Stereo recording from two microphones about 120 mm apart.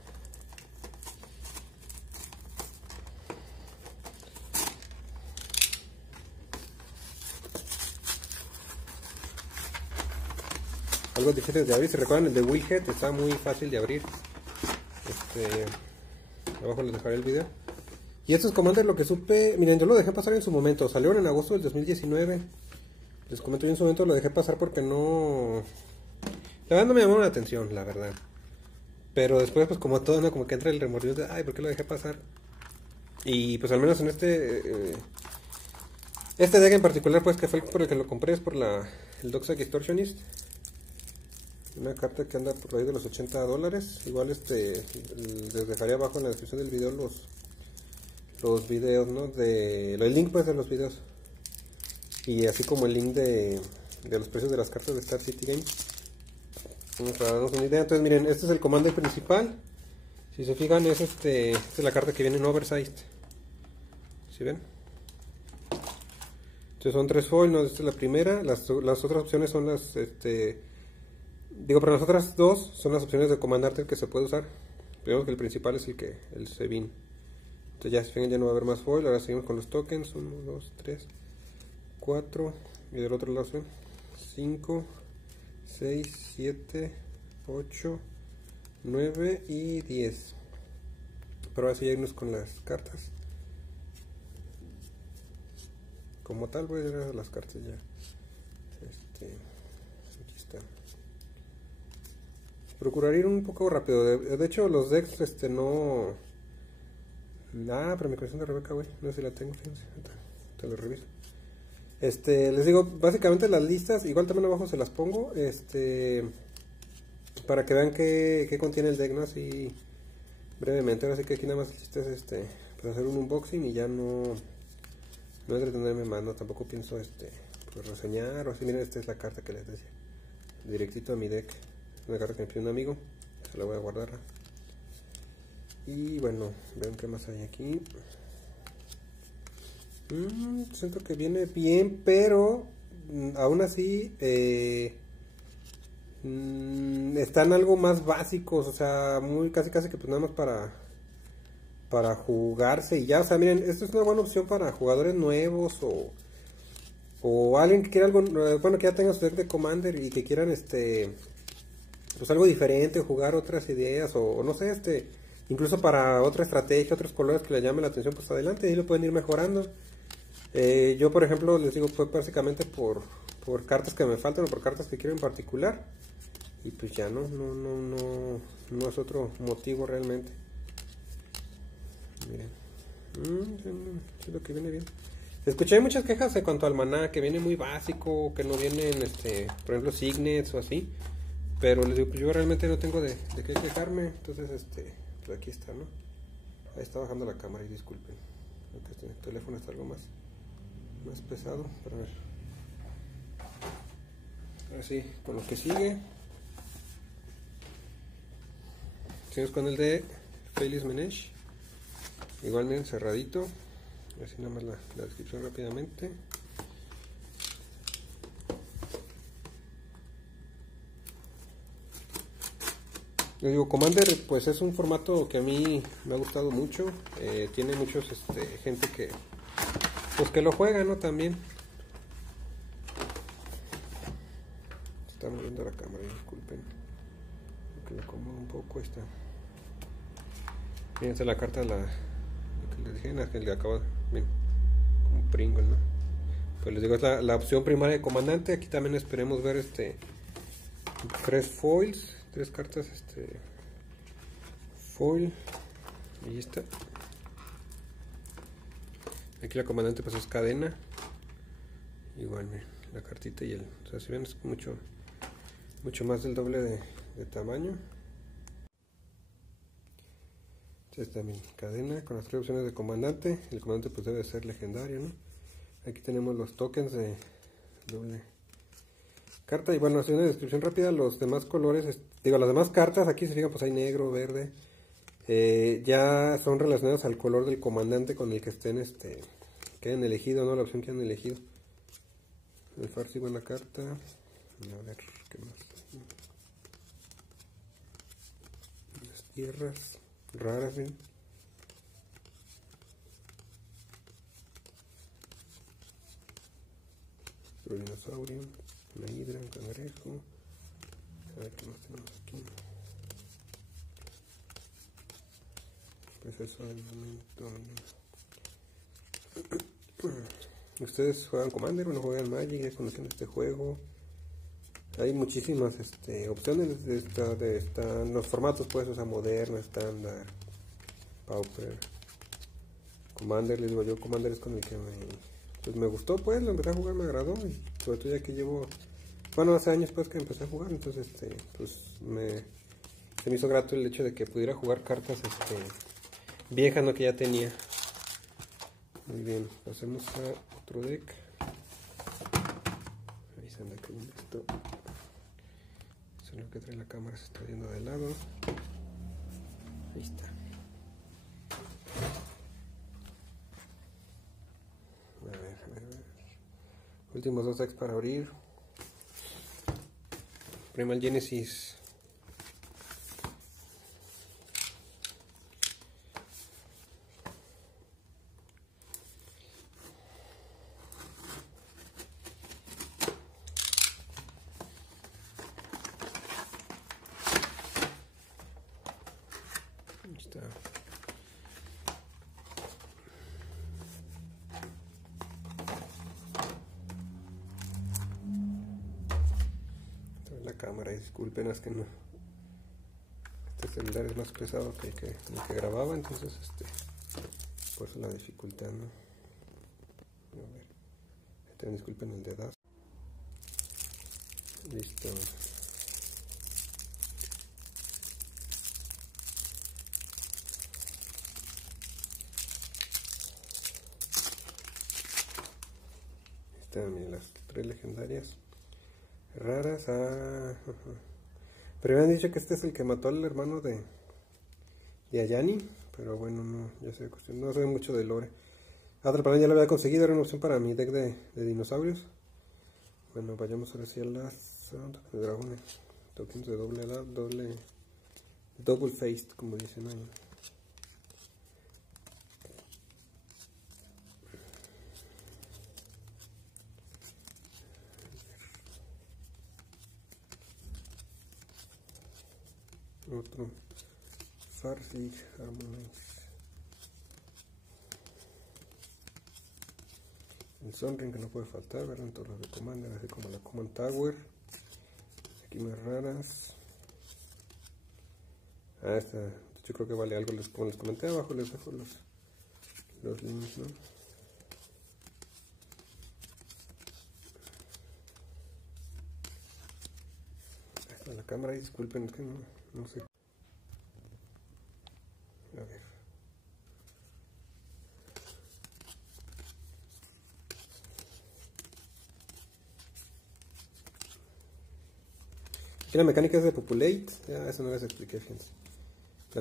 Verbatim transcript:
Algo difícil de abrir. Si recuerdan, el de Wihead está muy fácil de abrir. Este, abajo les dejaré el video. Y estos Commander, lo que supe, miren, yo lo dejé pasar en su momento. Salieron en agosto del dos mil diecinueve. Les comento, yo en su momento lo dejé pasar porque no... La verdad no me llamó la atención, la verdad. Pero después, pues como todo, ¿no? Como que entra el remordimiento de, ay, ¿por qué lo dejé pasar? Y pues al menos en este... Eh, este deck en particular, pues que fue por el que lo compré, es por la el Dockside Extortionist. Una carta que anda por ahí de los ochenta dólares. Igual este les dejaré abajo en la descripción del video los los videos, ¿no? De, el link pues de los videos. Y así como el link de, de los precios de las cartas de Star City Games. Vamos a darnos una idea. Entonces miren, este es el Commander principal. Si se fijan, es este esta es la carta que viene en Oversized. ¿Sí ven? Entonces son tres foil, ¿no? Esta es la primera. Las, las otras opciones son las... este Digo, pero las otras dos son las opciones de Comandarte que se puede usar. Primero que el principal es el que el Sebin. Entonces ya se fijan, ya no va a haber más foil. Ahora seguimos con los tokens. uno, dos, tres, cuatro. Y del otro lado son cinco, seis, siete, ocho, nueve y diez. Pero ahora sí irnos con las cartas. Como tal voy a ir a las cartas ya. Este, aquí está. Procurar ir un poco rápido. De, de hecho, los decks, este, no... Ah, pero mi colección de Rebeca, güey. No sé si la tengo, fíjense. Te lo reviso. Este, les digo, básicamente las listas, igual también abajo se las pongo, este... para que vean qué, qué contiene el deck, ¿no? Así, brevemente. Ahora sí que aquí nada más el chiste es, este, pues hacer un unboxing y ya no... No entretenerme más, ¿no? Tampoco pienso, este, pues reseñar o así. Miren, esta es la carta que les decía. Directito a mi deck. Una carta que me pidió un amigo, se la voy a guardar. Y bueno, vean qué más hay aquí. Mm, siento que viene bien, pero mm, aún así eh, mm, están algo más básicos, o sea, muy casi casi que pues nada más para para jugarse y ya. O sea, miren, esto es una buena opción para jugadores nuevos o o alguien que quiera algo, bueno, que ya tenga su deck de Commander y que quieran este pues algo diferente, o jugar otras ideas, o, o no sé, este, incluso para otra estrategia, otros colores que les llamen la atención, pues adelante, y lo pueden ir mejorando. Eh, yo, por ejemplo, les digo, fue básicamente por, por cartas que me faltan, o por cartas que quiero en particular, y pues ya no, no, no, no, no es otro motivo realmente. Miren, mm, siento que viene bien. Escuché muchas quejas en cuanto al maná, que viene muy básico, que no vienen, este, por ejemplo, signets o así. Pero les digo, pues yo realmente no tengo de, de qué quejarme. Entonces, este, pues aquí está, ¿no? Ahí está bajando la cámara y disculpen. Creo que este teléfono está algo más, más pesado. Pero a ver. Ahora sí, con lo que sigue. Seguimos con el de Feliz Menage. Igual miren, cerradito. Así nada más la, la descripción rápidamente. Les digo, Commander pues es un formato que a mí me ha gustado mucho. Eh, tiene muchos este, gente que pues que lo juega, ¿no? También. Está moviendo la cámara, disculpen. Que lo acomodo un poco, ahí está. Fíjense la carta, la, la que les dije, la que le acabo de... Miren, como Pringle, ¿no? Pues les digo, es la, la opción primaria de comandante. Aquí también esperemos ver este tres foils. Tres cartas, este foil. Ahí está. Aquí la comandante pues es cadena. Igual, miren, la cartita y el... O sea, si ven, es mucho, mucho más del doble de, de tamaño. Entonces también cadena con las tres opciones de comandante. El comandante pues debe ser legendario, ¿no? Aquí tenemos los tokens de doble carta. Y bueno, así una descripción rápida. Los demás colores, digo, las demás cartas, aquí se fijan, pues hay negro, verde. Eh, ya son relacionadas al color del comandante con el que estén, este, que hayan elegido, ¿no? La opción que han elegido. El Farsi, buena carta. A ver, ¿qué más? Las tierras raras, ¿bien? Un dinosaurio, una hidra, un cangrejo. A ver qué más tenemos aquí. Pues eso al momento. Ustedes juegan Commander o no juegan Magic, ya conocen este juego. Hay muchísimas este, opciones de, esta, de esta, los formatos, pues, o sea, moderno, estándar, pauper, Commander. Les digo yo, Commander es con el que me, pues, me gustó, pues, lo empecé a jugar, me agradó, y sobre todo ya que llevo, bueno, hace años pues que empecé a jugar, entonces, este, pues, me, se me hizo grato el hecho de que pudiera jugar cartas, este, viejas, ¿no? Que ya tenía. Muy bien, pasemos a otro deck. Ahí se anda cayendo esto. Solo que trae la cámara, se está yendo de lado. Ahí está. A ver, a ver, a ver. Últimos dos decks para abrir. Primal Genesis. Está. La cámara, disculpen, es que no. Este celular es más pesado que el que, el que grababa, entonces este, por eso la dificultad, ¿no? A ver, este, disculpen el dedazo. Listo. También las tres legendarias raras. Ah, pero me han dicho que este es el que mató al hermano de, de Ayani, pero bueno, no, ya sé, cuestión, no sé mucho de lore. Otra panel ya la había conseguido, era una opción para mi deck de, de dinosaurios. Bueno, vayamos ahora sí a las de dragones, tokens de doble edad, doble double faced, como dicen ahí. Otro Farsi Harmonize, el Sunring que no puede faltar, ¿verdad? Todos los de Commander, así como la Command Tower. Aquí más raras. Ah, esta yo creo que vale algo, les, como les comenté abajo, les dejo los, los links, ¿no? Esta la cámara, y disculpen, es que no, no sé. A ver. Aquí la mecánica es de Populate, ya eso no les expliqué, fíjense.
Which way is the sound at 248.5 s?
Centre (ahead or behind).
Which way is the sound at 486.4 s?
25° right (ahead or behind).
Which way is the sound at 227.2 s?
15° left (ahead or behind).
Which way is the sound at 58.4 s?
40° left (ahead or behind).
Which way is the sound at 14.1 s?
25° right (ahead or behind).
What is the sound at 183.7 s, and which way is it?
Speech, 20° left (ahead or behind).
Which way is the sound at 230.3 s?
10° right (ahead or behind).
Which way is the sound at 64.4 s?
5° left (ahead or behind).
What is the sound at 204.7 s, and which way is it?
Speech, 90° left.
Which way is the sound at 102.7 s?
20° left (ahead or behind).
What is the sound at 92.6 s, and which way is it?
Speech, 20° left (ahead or behind).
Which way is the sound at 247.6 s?
15° right (ahead or behind).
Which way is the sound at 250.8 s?
20° right (ahead or behind).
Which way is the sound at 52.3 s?
30° left (ahead or behind).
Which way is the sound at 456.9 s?
35° right (ahead or behind).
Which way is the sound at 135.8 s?
25° left (ahead or behind).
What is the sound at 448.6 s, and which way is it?
Speech, 25° left (ahead or behind).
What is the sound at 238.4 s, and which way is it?
A man's voice, 10° left (ahead or behind).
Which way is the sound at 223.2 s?
10° right (ahead or behind).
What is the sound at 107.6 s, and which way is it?
Speech, 20° left (ahead or behind).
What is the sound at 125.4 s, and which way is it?
Speech, 20° left (ahead or behind).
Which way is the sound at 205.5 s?
60° left (ahead or behind).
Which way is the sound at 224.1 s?
40° left (ahead or behind).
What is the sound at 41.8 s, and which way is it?
Speech, 25° left (ahead or behind).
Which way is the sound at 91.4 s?
20° left (ahead or behind).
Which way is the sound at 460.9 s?
40° right (ahead or behind).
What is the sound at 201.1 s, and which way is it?
Speech, 25° left (ahead or behind).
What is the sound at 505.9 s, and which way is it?
Speech, 25° left (ahead or behind).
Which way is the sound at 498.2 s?
30° right (ahead or behind).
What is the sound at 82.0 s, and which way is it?
Speech, 15° left (ahead or behind).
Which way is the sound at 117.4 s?
25° left (ahead or behind).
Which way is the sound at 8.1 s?
15° right (ahead or behind).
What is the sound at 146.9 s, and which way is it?
A man's voice, 20° left (ahead or behind).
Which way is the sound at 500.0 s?
25° right (ahead or behind).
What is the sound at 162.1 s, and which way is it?
Speech, 20° left (ahead or behind).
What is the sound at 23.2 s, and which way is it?
Speech, 35° left (ahead or behind).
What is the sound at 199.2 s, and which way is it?
Speech, 25° left (ahead or behind).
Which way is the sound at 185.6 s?
15° left (ahead or behind).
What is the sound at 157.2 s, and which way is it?
A man's voice, 20° left (ahead or behind).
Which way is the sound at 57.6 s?
20° left (ahead or behind).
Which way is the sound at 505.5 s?
25° left (ahead or behind).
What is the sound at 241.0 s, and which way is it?
Speech, 10° right (ahead or behind).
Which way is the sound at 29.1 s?
Centre (ahead or behind).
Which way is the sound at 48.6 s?
25° left (ahead or behind).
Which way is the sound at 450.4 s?
45° right (ahead or behind).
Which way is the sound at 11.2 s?
20° left (ahead or behind).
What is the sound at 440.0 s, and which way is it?
Speech, 25° left (ahead or behind).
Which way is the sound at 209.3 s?
Centre (ahead or behind).